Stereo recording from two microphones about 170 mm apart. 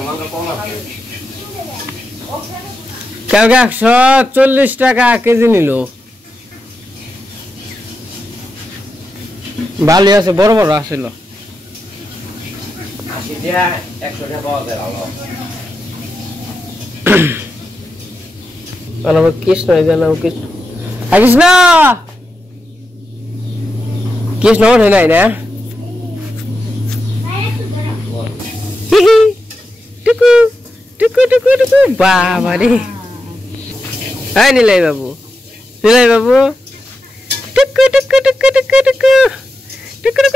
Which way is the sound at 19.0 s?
5° right (ahead or behind).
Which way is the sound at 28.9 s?
Centre (ahead or behind).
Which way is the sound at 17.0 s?
15° right (ahead or behind).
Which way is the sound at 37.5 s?
5° right (ahead or behind).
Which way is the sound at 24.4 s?
5° right (ahead or behind).